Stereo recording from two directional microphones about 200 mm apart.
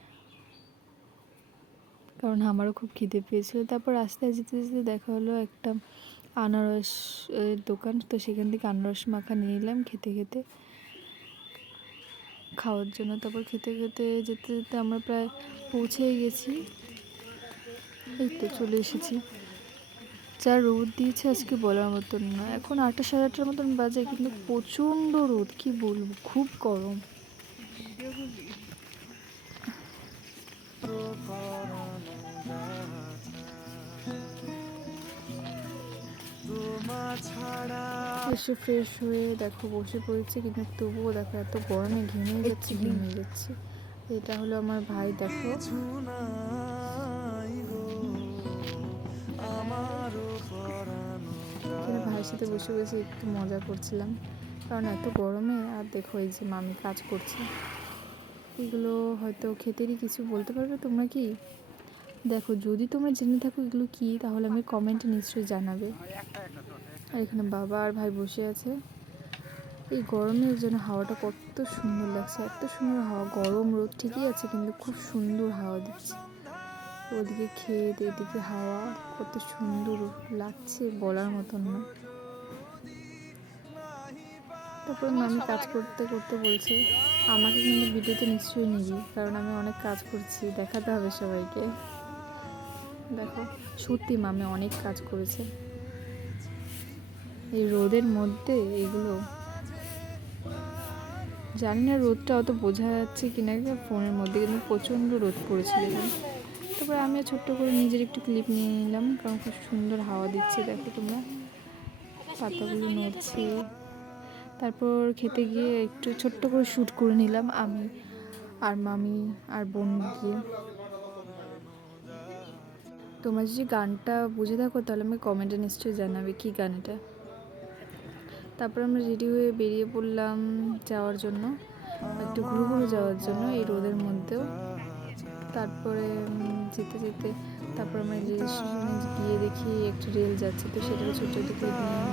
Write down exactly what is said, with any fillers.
কারণ আমারও খুব খিদে পেয়েছিল। তারপর রাস্তায় যেতে যেতে দেখা হলো একটা আনারসের দোকান, তো সেখান থেকে আনারস মাখা নিয়ে নিলাম খেতে খেতে খাওয়ার জন্য। তারপর খেতে খেতে যেতে যেতে আমরা প্রায় পৌঁছেই গেছি, এই তো চলে এসেছি। যা রোদ দিয়েছে আজকে বলার মতন না। এখন আটটা সাড়ে আটটার মতন বাজে, কিন্তু প্রচণ্ড রোদ, কি বলবো, খুব গরম। এসে ফ্রেশ হয়ে দেখো বসে পড়েছে, কিন্তু তবুও দেখো এত গরমে ঘেমে যাচ্ছে ঘেমে যাচ্ছে। এটা হলো আমার ভাই, দেখো ভাইয়ের সাথে বসে বসে একটু মজা করছিলাম, কারণ এত গরমে। আর দেখো এই যে মামি কাজ করছে, এগুলো হয়তো ক্ষেতেরই কিছু, বলতে পারবে তোমরা কি? দেখো যদি তোমরা জেনে থাকো এগুলো কি, তাহলে আমি কমেন্টে নিশ্চয়ই জানাবে। আর এখানে বাবা আর ভাই বসে আছে। এই গরমের জন্য হাওয়াটা কত সুন্দর লাগছে, এত সুন্দর হাওয়া। গরম রোদ ঠিকই আছে, কিন্তু খুব সুন্দর হাওয়া দিচ্ছে। ওদিকে ক্ষেত, এদিকে হাওয়া, কত সুন্দর লাগছে বলার মতন না। তারপর আমি কাজ করতে করতে বলছে আমাকে কিন্তু ভিডিওতে নিশ্চয়ই নিবি, কারণ আমি অনেক কাজ করছি, দেখাতে হবে সবাইকে। দেখো সত্যি মামি অনেক কাজ করেছে এই রোদের মধ্যে। এগুলো জানি না রোদটা অত বোঝা যাচ্ছে কিনা ফোনের মধ্যে, কিন্তু প্রচণ্ড রোদ পড়েছিল। তারপরে আমি ছোট্ট করে নিজের একটু ক্লিপ নিয়ে নিলাম, কারণ খুব সুন্দর হাওয়া দিচ্ছে। দেখো তোমরা পাতাগুলো নড়ছে। তারপর খেতে গিয়ে একটু ছোট্ট করে শ্যুট করে নিলাম আমি আর মামি আর বোন গিয়ে। তোমরা যদি গানটা বুঝে থাকো তাহলে আমি কমেন্টে নিশ্চয়ই জানাবে কি গান এটা। তারপর আমরা রেডি হয়ে বেরিয়ে পড়লাম যাওয়ার জন্য, একটু ঘুরে ঘুরে যাওয়ার জন্য এই রোদের মধ্যেও। তারপরে যেতে যেতে তারপর আমরা রেল স্টেশনে গিয়ে দেখি একটা রেল যাচ্ছে, তো সেটাকে ছোটো ছোটো ক্লিপ নিয়ে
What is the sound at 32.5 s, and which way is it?
Music, centre (ahead or behind).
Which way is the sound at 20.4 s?
35° right (ahead or behind).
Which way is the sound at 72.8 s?
Centre (ahead or behind).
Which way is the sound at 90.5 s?
15° right (ahead or behind).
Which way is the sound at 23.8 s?
35° right (ahead or behind).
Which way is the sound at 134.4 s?
Centre (ahead or behind).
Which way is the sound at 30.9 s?
Centre (ahead or behind).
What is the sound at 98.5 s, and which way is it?
Speech, 20° right (ahead or behind).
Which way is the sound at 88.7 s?
Centre (ahead or behind).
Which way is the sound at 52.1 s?
20° right (ahead or behind).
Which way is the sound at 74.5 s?
Centre (ahead or behind).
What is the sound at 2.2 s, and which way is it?
Speech, 35° right (ahead or behind).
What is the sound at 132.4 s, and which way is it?
Music, centre (ahead or behind).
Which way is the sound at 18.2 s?
20° right (ahead or behind).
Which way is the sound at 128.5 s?
25° right (ahead or behind).